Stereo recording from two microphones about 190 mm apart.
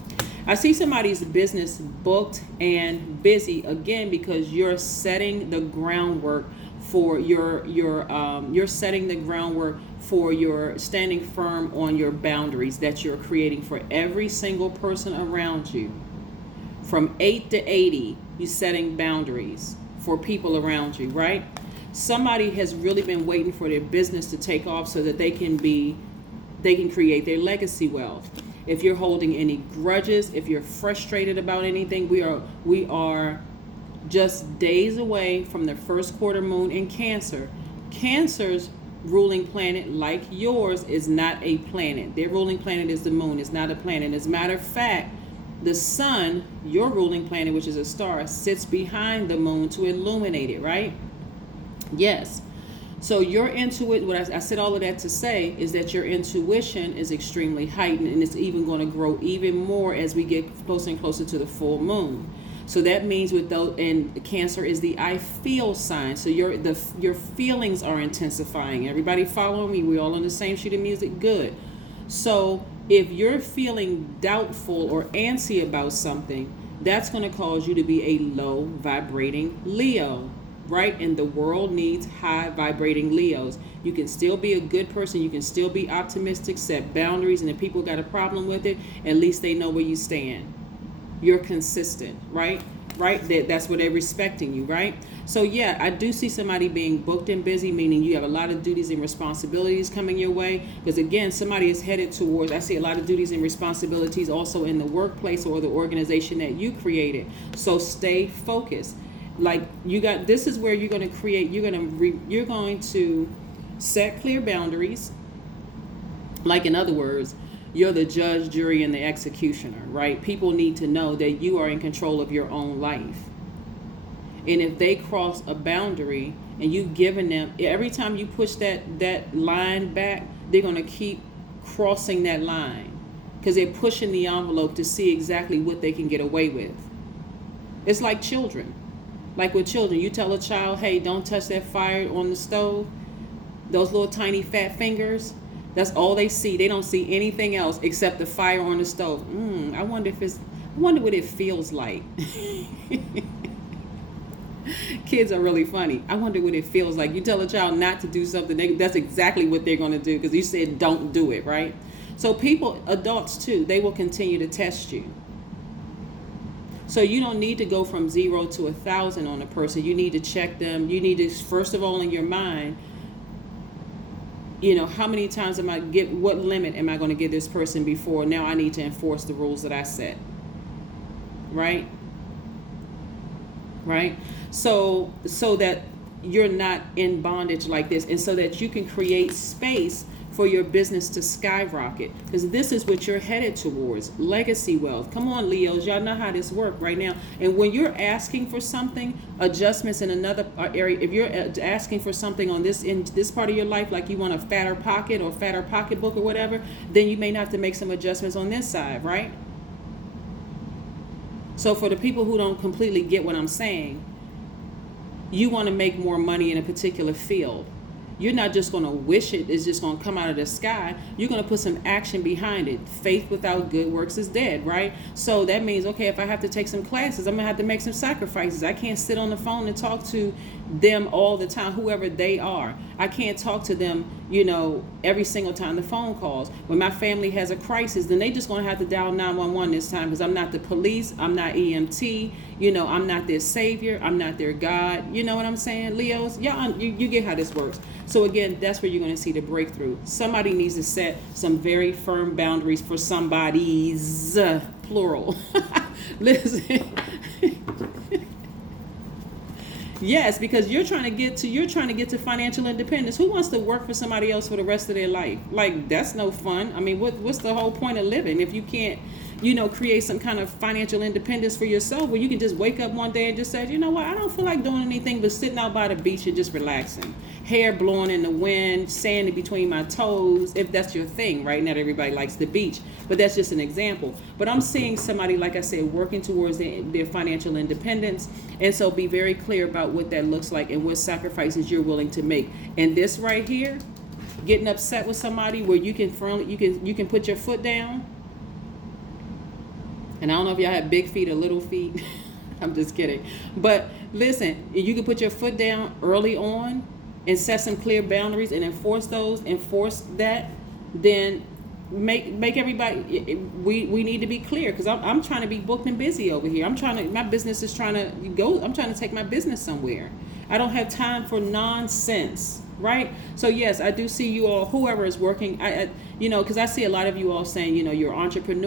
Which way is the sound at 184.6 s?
35° right (ahead or behind).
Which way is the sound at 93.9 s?
40° right (ahead or behind).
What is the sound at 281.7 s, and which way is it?
A woman's voice, 40° right (ahead or behind).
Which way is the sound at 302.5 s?
40° right (ahead or behind).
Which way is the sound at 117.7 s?
35° right (ahead or behind).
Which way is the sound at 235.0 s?
40° right (ahead or behind).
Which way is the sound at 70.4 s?
40° right (ahead or behind).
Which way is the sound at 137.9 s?
40° right (ahead or behind).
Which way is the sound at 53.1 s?
35° right (ahead or behind).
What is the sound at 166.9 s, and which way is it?
Speech, 40° right (ahead or behind).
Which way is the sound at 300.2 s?
40° right (ahead or behind).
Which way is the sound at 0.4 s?
40° right (ahead or behind).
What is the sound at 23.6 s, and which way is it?
Speech, 40° right (ahead or behind).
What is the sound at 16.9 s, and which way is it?
A woman's voice, 40° right (ahead or behind).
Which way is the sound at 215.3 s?
40° right (ahead or behind).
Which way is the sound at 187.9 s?
40° right (ahead or behind).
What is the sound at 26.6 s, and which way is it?
Speech, 40° right (ahead or behind).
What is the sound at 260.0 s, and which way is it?
A woman's voice, 40° right (ahead or behind).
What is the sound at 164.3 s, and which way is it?
Speech, 40° right (ahead or behind).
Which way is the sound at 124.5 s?
40° right (ahead or behind).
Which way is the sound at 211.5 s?
40° right (ahead or behind).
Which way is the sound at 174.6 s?
40° right (ahead or behind).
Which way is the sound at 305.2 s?
40° right (ahead or behind).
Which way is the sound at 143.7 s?
40° right (ahead or behind).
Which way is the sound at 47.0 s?
40° right (ahead or behind).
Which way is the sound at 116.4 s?
40° right (ahead or behind).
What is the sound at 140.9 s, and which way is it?
A woman's voice, 40° right (ahead or behind).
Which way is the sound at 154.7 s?
45° right (ahead or behind).